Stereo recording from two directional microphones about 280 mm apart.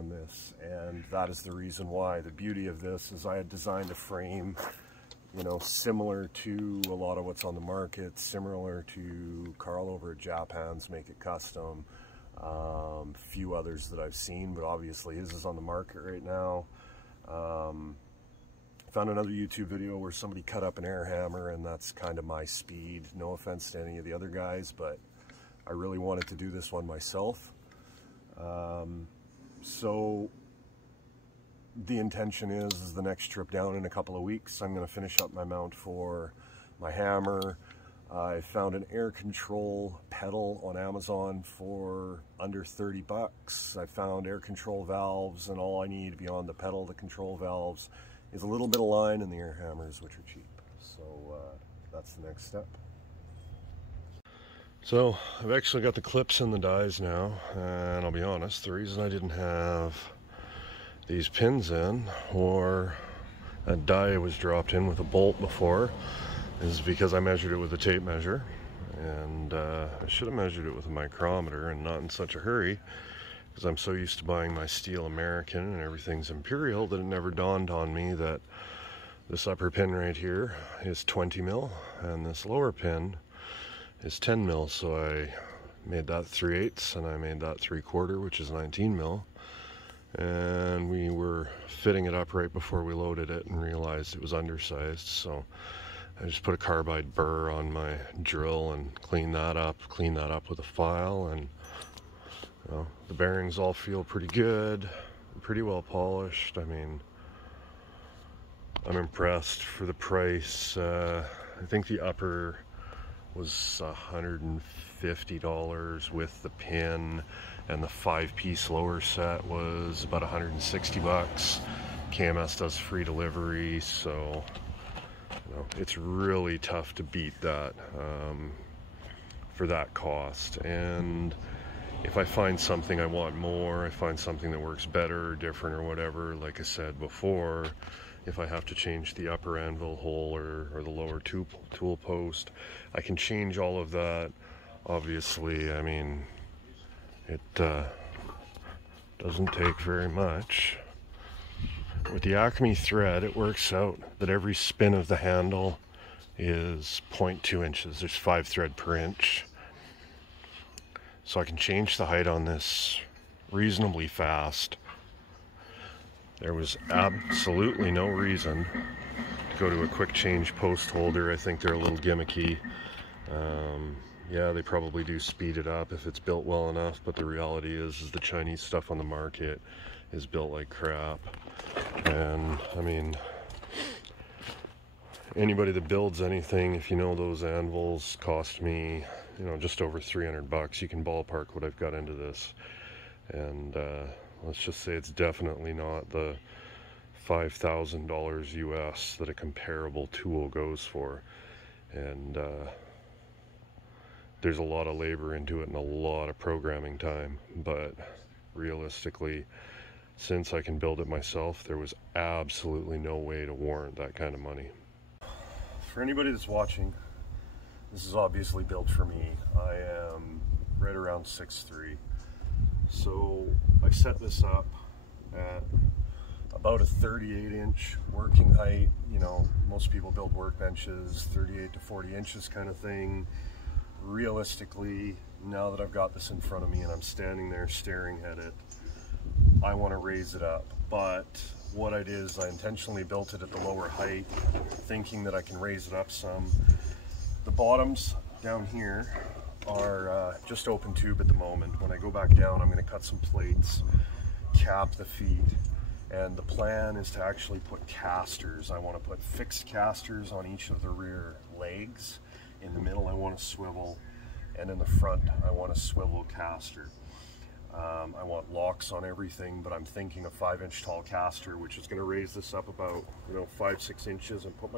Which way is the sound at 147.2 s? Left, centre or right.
Centre.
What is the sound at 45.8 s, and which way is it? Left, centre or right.
Speech, centre.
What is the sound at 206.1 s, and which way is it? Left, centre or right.
Speech, centre.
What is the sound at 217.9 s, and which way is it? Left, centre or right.
Speech, centre.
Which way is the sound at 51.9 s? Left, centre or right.
Centre.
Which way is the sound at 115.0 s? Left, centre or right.
Centre.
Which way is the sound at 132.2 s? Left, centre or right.
Centre.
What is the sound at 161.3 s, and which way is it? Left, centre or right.
Speech, centre.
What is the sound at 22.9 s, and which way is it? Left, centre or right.
Speech, centre.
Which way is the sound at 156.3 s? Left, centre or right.
Centre.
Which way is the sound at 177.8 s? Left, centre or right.
Right.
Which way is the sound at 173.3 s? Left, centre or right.
Centre.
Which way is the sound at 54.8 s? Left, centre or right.
Centre.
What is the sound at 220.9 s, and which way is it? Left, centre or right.
Speech, centre.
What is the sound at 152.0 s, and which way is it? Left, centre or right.
Speech, centre.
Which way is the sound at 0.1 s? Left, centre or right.
Centre.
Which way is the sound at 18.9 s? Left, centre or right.
Centre.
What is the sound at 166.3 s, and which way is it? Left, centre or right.
Speech, centre.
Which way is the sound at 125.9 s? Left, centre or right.
Centre.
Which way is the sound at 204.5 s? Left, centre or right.
Centre.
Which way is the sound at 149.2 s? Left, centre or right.
Centre.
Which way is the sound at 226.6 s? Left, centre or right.
Centre.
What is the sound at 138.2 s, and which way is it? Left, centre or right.
Speech, centre.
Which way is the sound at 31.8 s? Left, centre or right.
Centre.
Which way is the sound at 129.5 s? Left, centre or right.
Centre.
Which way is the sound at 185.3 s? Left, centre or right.
Centre.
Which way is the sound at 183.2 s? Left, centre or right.
Centre.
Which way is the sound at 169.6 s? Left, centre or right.
Centre.